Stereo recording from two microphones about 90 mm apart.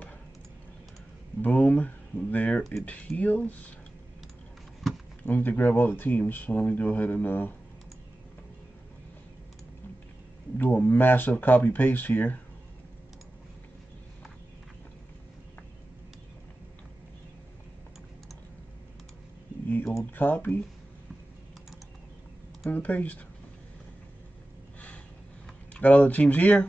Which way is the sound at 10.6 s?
20° left (ahead or behind).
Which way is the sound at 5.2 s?
20° left (ahead or behind).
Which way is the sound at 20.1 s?
20° left (ahead or behind).